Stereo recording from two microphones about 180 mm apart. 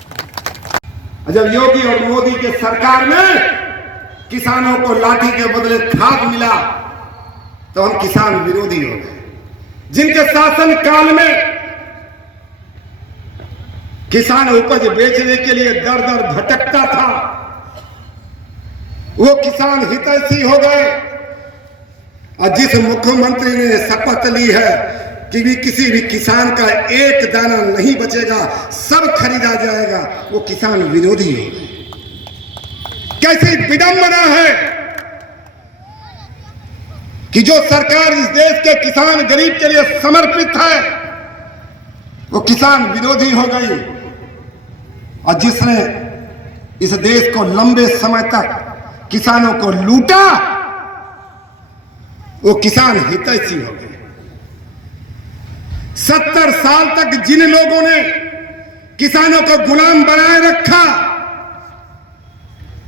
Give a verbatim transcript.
जब योगी और मोदी के सरकार में किसानों को लाठी के बदले खाद मिला तो हम किसान विरोधी हो गए। जिनके शासन काल में किसान उपज बेचने के लिए दर दर भटकता था, वो किसान हितैषी हो गए। और जिस मुख्यमंत्री ने शपथ ली है कि भी किसी भी किसान का एक दाना नहीं बचेगा, सब खरीदा जाएगा, वो किसान विरोधी हो गए। कैसी विडंबना है कि जो सरकार इस देश के किसान गरीब के लिए समर्पित है, वो किसान विरोधी हो गई। और जिसने इस देश को लंबे समय तक किसानों को लूटा, वो किसान हितैषी हो गए। सत्तर साल तक जिन लोगों ने किसानों को गुलाम बनाए रखा,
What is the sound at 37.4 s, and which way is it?
A man's voice, 50° right (ahead or behind).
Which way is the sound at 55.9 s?
50° right (ahead or behind).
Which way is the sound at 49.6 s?
5° right (ahead or behind).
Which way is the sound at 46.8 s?
30° left (ahead or behind).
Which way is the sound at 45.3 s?
35° left (ahead or behind).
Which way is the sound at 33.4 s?
50° right (ahead or behind).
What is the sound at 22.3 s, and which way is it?
A man's voice, 70° right (ahead or behind).